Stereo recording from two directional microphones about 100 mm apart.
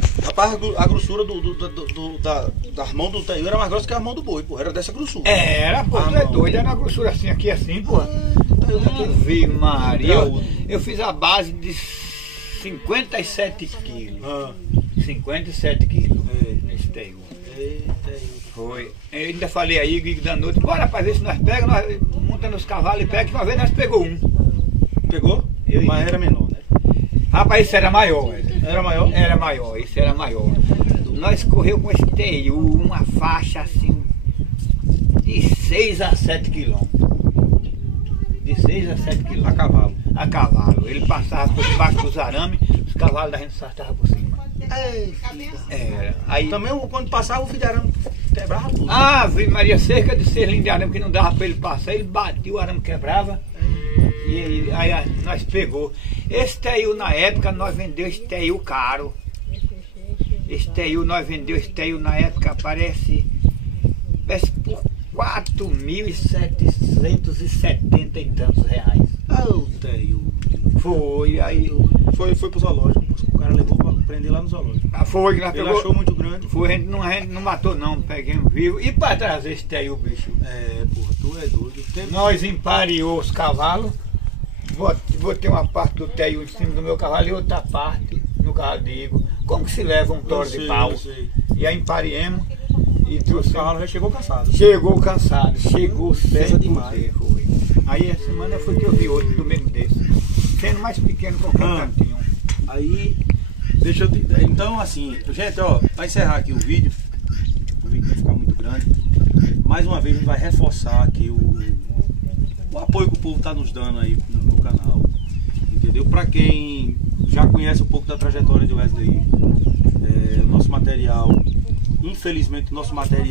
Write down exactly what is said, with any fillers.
Rapaz, a grossura do, do, do, do, da, das mãos do Tainho era mais grossa que as mãos do boi, pô. Era dessa grossura. Era, pô. Tu é doido, era uma grossura assim, aqui assim, pô. Ave Maria. Eu, eu fiz a base de cinquenta e sete quilos. Ah. cinquenta e sete quilos nesse Tainho. Foi. Eu ainda falei aí, Guigo da noite, bora pra ver se nós pegamos, nós montamos os cavalos e pegamos, uma vez nós pegou um. Pegou? Eu Mas era menor, né? Rapaz, isso era maior. Era maior? Era maior, isso era maior. Nós correu com esse Tainho, uma faixa assim, de seis a sete quilômetros. De seis a sete quilômetros. A cavalo? A cavalo. Ele passava por debaixo dos arames, os cavalos da gente saltavam por cima. Ei, é, aí também quando passava o fio de arame quebrava tudo. Ah, Maria, cerca de seis linhas de arame que não dava para ele passar, ele batia, o arame quebrava. E aí nós pegou. Esse Tainho na época nós vendeu esse Tainho caro. Esse Tainho nós vendeu esse Tainho na época parece, parece por quatro mil setecentos e setenta e tantos reais. Ah, o Tainho. Foi aí. Foi, foi pro zoológico. O cara levou pra prender lá no zoológico. Ah, foi que nós Ele pegou, achou muito grande. Foi, a gente não, a gente não matou não, peguemos vivo. E pra trazer esse Tainho, bicho? É, porra, tu é doido. Tem... Nós empareou os cavalos. Botei uma parte do Tainho em cima do meu cavalo e outra parte no cavalo de Igor. Como que se leva um toro de pau? E aí empareemos. E o cavalo já chegou cansado. Chegou cansado, chegou sem demais. Foi. Aí a semana foi que eu vi outro do mesmo desse. Sendo mais pequeno que qualquer ah, cantinho. Aí, deixa eu te... Então assim, gente, ó, para encerrar aqui o vídeo, o vídeo vai ficar muito grande. Mais uma vez a gente vai reforçar aqui o, o apoio que o povo está nos dando aí no, no canal. Entendeu? Para quem já conhece um pouco da trajetória de Wesley, é, o nosso material, infelizmente o nosso material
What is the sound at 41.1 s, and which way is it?
A man's voice, centre (ahead or behind).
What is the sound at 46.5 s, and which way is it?
Speech, 35° right (ahead or behind).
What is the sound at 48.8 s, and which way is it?
A man's voice, 10° right (ahead or behind).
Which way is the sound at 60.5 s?
10° right (ahead or behind).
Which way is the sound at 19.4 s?
10° right (ahead or behind).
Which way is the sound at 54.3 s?
15° right (ahead or behind).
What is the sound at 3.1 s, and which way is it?
Speech, 30° right (ahead or behind).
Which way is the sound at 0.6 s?
40° right (ahead or behind).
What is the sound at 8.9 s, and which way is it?
A man's voice, 10° right (ahead or behind).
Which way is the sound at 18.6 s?
Centre (ahead or behind).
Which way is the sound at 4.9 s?
15° right (ahead or behind).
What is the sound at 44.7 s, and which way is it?
Speech, 40° right (ahead or behind).